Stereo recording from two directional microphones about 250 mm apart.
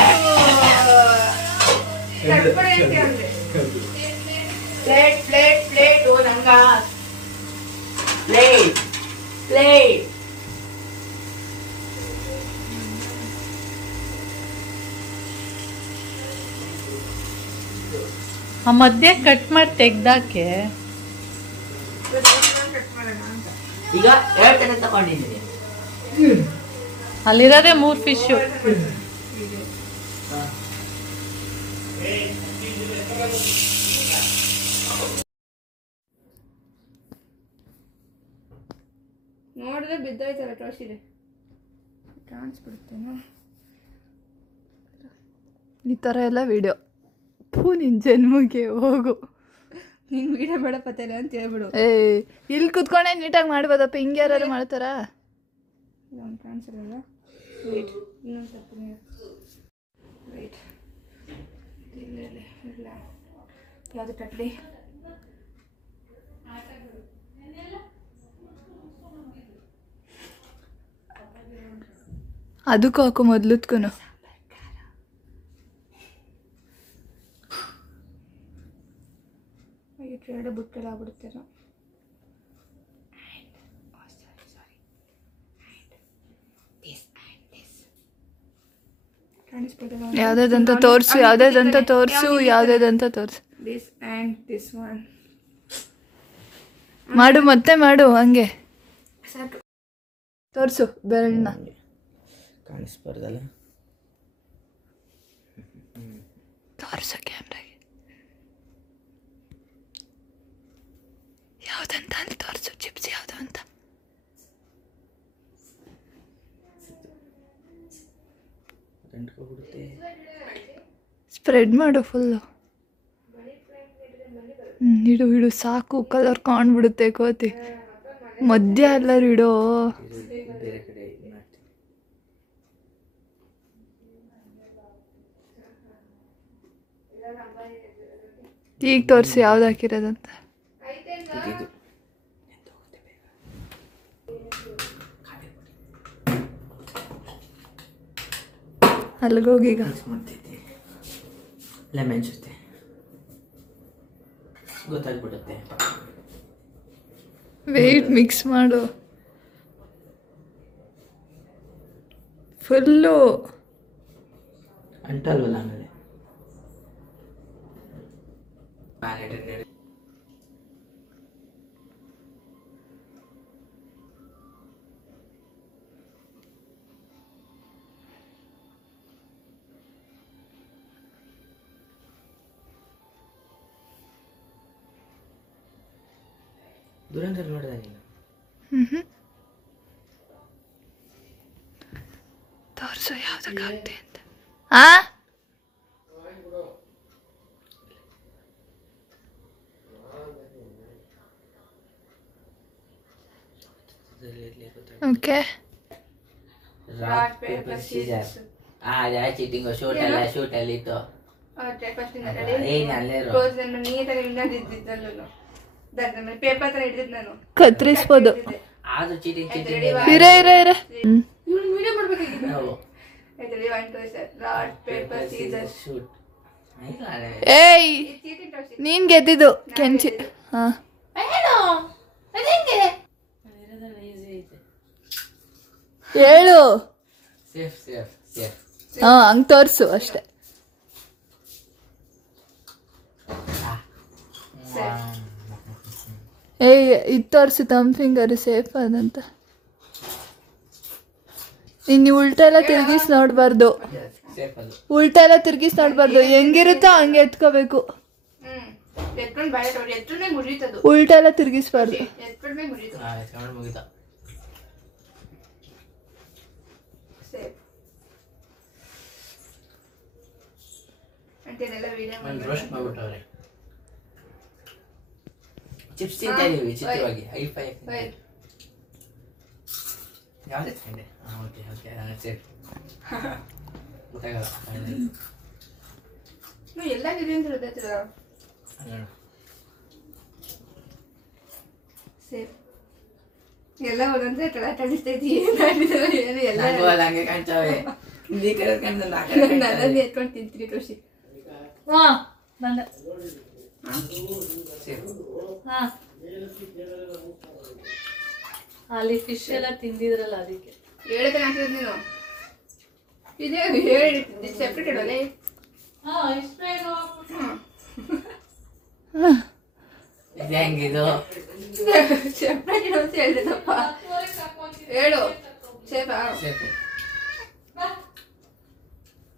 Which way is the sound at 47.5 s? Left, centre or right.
Centre.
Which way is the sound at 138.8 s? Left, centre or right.
Centre.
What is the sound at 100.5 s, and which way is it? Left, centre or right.
Speech, centre.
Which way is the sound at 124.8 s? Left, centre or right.
Centre.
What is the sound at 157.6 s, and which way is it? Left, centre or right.
A woman's voice, centre.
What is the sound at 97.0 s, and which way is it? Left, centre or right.
Speech, centre.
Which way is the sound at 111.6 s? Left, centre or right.
Centre.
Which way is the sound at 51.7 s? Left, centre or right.
Centre.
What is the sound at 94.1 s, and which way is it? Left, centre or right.
Speech, centre.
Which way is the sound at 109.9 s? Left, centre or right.
Centre.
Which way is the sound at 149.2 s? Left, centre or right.
Centre.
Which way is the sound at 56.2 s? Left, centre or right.
Right.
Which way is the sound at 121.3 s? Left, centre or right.
Centre.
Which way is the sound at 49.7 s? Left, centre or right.
Right.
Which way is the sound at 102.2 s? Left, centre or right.
Right.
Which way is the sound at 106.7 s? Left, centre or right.
Centre.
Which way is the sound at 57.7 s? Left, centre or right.
Right.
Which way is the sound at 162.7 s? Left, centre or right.
Centre.